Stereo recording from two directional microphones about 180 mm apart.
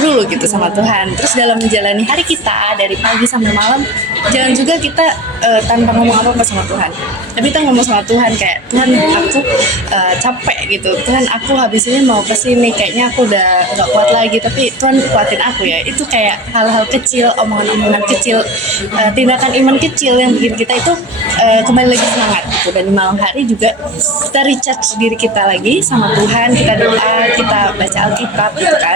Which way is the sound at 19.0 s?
35° right (ahead or behind).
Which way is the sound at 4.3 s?
40° right (ahead or behind).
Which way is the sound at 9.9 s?
40° right (ahead or behind).